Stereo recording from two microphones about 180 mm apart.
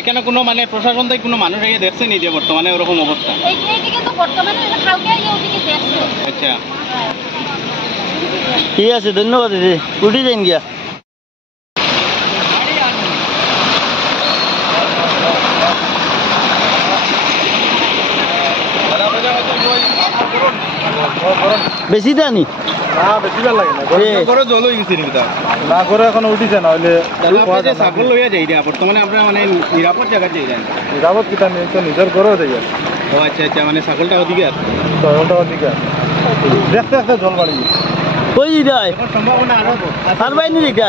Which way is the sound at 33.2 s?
70° right (ahead or behind).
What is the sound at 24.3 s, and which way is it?
Speech, 60° right (ahead or behind).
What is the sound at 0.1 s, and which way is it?
A man's voice, 50° right (ahead or behind).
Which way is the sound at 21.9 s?
5° left (ahead or behind).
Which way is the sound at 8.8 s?
5° right (ahead or behind).